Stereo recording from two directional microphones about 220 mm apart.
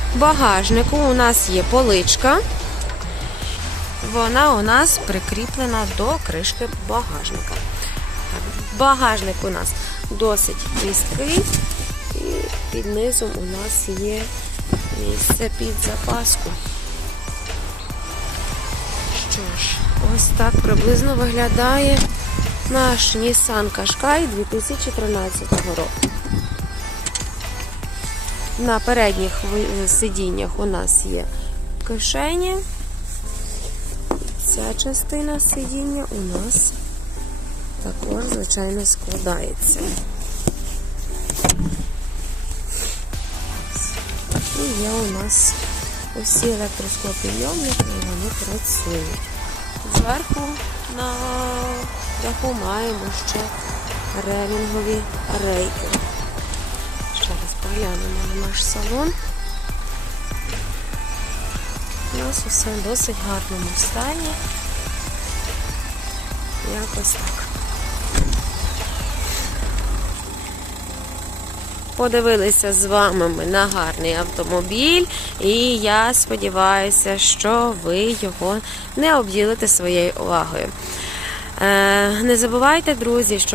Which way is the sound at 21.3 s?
10° right (ahead or behind).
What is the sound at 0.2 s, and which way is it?
Speech, centre (ahead or behind).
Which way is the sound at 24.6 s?
15° left (ahead or behind).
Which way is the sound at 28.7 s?
Centre (ahead or behind).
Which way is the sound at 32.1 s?
Centre (ahead or behind).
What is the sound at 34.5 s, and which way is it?
A woman's voice, 20° right (ahead or behind).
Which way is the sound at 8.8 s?
5° right (ahead or behind).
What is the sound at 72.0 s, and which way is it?
Speech, 5° right (ahead or behind).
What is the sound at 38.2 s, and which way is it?
A woman's voice, 15° right (ahead or behind).